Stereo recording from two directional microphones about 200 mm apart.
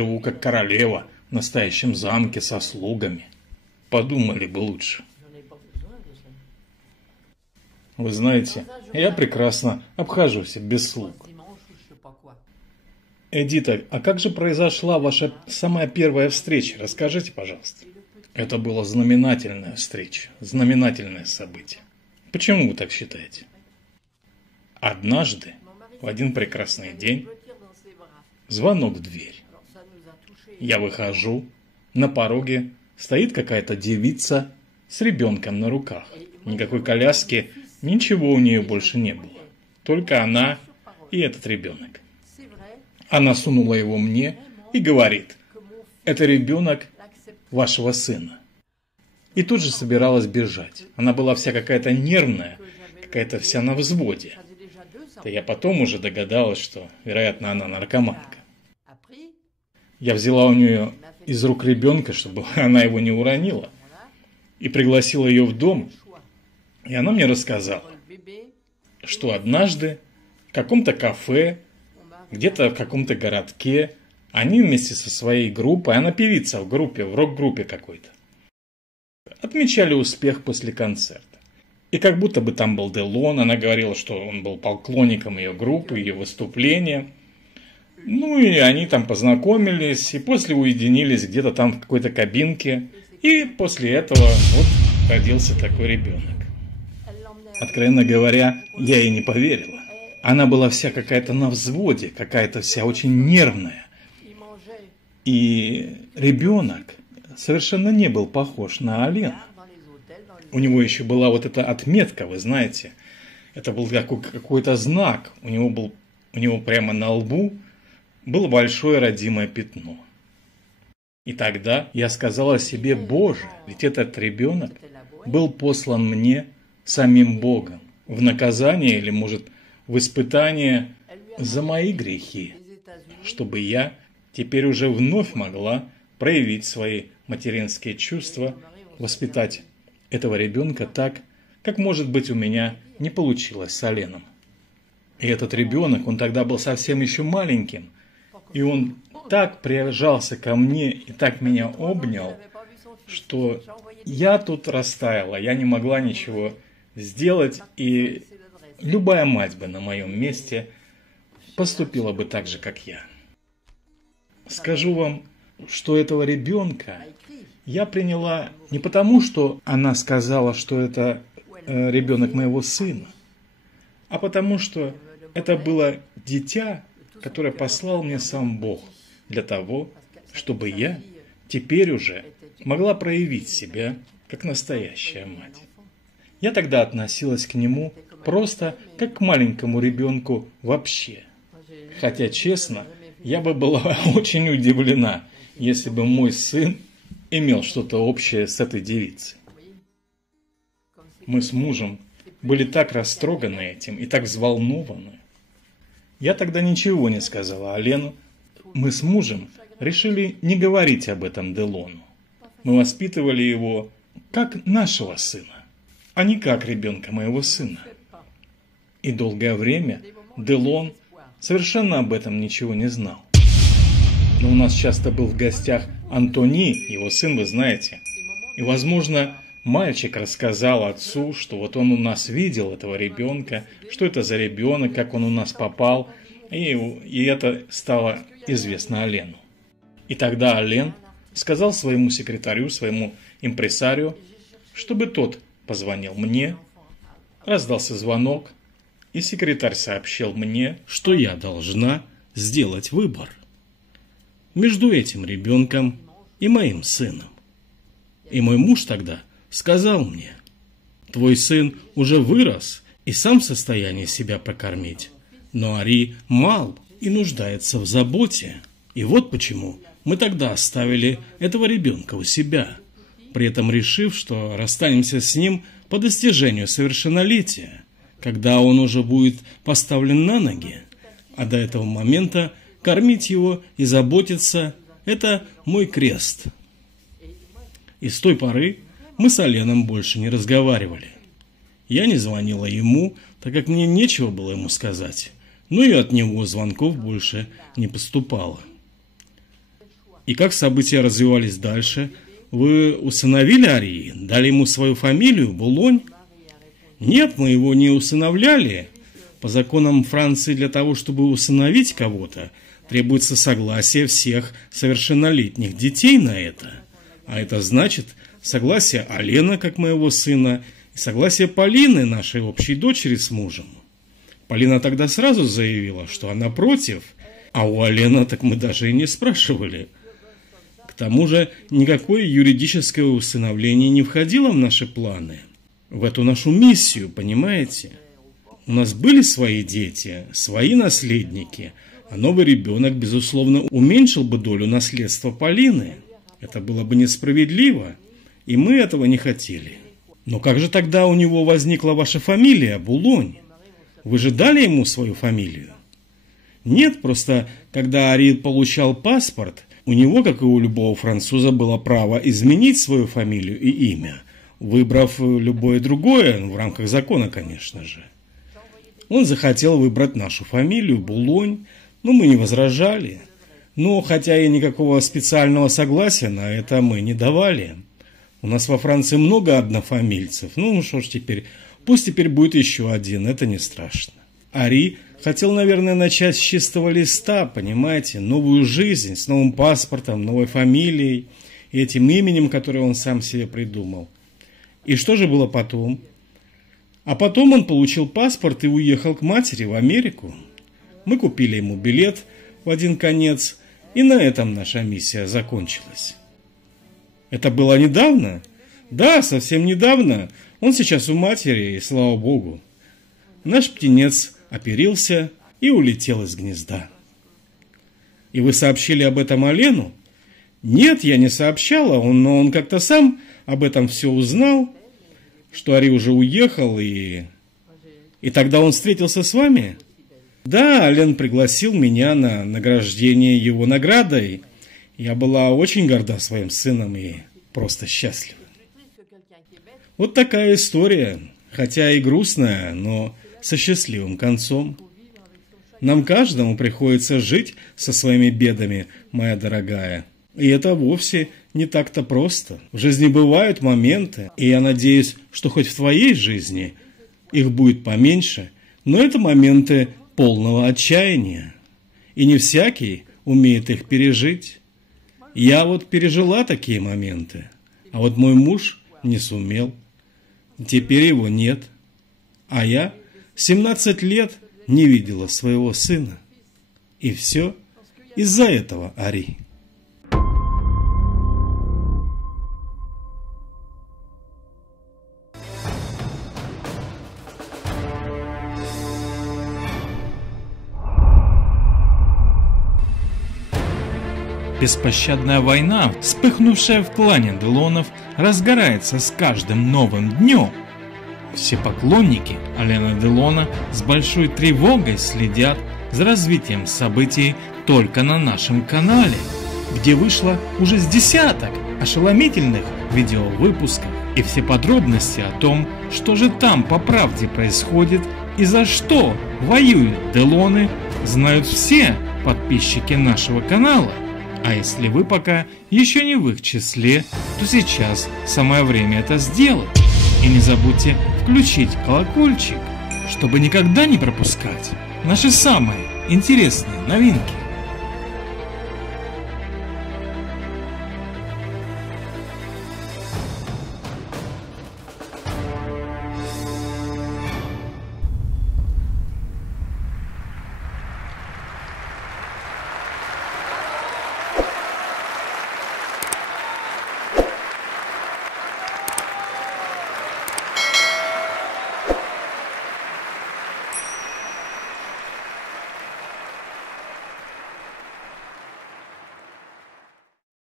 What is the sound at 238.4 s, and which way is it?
Speech, 25° left (ahead or behind).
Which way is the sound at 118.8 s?
30° left (ahead or behind).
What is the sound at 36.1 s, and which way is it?
A man's voice, centre (ahead or behind).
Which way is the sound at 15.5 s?
40° left (ahead or behind).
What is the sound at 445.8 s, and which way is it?
Speech, 45° left (ahead or behind).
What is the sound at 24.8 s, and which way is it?
Speech, 20° left (ahead or behind).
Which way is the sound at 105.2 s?
15° right (ahead or behind).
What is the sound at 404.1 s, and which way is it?
Speech, 40° left (ahead or behind).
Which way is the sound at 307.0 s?
40° left (ahead or behind).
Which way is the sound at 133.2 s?
25° left (ahead or behind).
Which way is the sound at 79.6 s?
25° left (ahead or behind).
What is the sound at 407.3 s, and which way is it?
A man's voice, 40° left (ahead or behind).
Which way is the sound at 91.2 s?
20° left (ahead or behind).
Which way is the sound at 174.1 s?
30° left (ahead or behind).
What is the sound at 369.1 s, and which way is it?
A man's voice, 40° left (ahead or behind).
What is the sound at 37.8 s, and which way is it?
Speech, 30° left (ahead or behind).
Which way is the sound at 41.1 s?
30° left (ahead or behind).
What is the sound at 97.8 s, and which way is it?
Speech, 20° left (ahead or behind).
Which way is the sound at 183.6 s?
40° left (ahead or behind).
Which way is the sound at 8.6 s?
Centre (ahead or behind).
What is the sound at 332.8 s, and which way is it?
Speech, 45° left (ahead or behind).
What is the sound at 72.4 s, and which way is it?
Speech, 35° left (ahead or behind).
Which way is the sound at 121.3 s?
35° left (ahead or behind).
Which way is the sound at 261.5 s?
40° left (ahead or behind).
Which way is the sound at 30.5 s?
30° left (ahead or behind).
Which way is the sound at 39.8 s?
35° left (ahead or behind).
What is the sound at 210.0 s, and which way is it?
Speech, 35° left (ahead or behind).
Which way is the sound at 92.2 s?
35° left (ahead or behind).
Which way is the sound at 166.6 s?
20° left (ahead or behind).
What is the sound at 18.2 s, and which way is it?
Speech, 20° left (ahead or behind).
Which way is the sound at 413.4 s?
40° left (ahead or behind).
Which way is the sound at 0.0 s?
20° left (ahead or behind).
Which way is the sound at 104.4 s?
Centre (ahead or behind).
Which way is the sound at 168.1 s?
25° left (ahead or behind).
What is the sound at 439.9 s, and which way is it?
Speech, 40° left (ahead or behind).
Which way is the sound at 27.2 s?
Centre (ahead or behind).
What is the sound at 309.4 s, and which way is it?
Speech, 40° left (ahead or behind).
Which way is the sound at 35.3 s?
25° left (ahead or behind).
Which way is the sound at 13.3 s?
40° left (ahead or behind).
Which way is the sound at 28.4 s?
25° left (ahead or behind).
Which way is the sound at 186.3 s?
25° left (ahead or behind).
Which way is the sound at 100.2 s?
20° left (ahead or behind).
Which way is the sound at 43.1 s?
25° left (ahead or behind).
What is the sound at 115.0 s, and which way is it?
Speech, 30° left (ahead or behind).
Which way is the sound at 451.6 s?
40° left (ahead or behind).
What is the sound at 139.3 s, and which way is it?
Speech, 20° left (ahead or behind).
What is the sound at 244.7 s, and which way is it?
Speech, 30° left (ahead or behind).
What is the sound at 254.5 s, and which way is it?
Speech, 40° left (ahead or behind).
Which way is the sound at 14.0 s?
20° left (ahead or behind).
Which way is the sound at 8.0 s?
20° left (ahead or behind).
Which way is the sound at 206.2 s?
20° left (ahead or behind).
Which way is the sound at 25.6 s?
Centre (ahead or behind).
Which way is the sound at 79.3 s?
40° left (ahead or behind).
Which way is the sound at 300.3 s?
45° left (ahead or behind).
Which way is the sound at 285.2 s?
35° left (ahead or behind).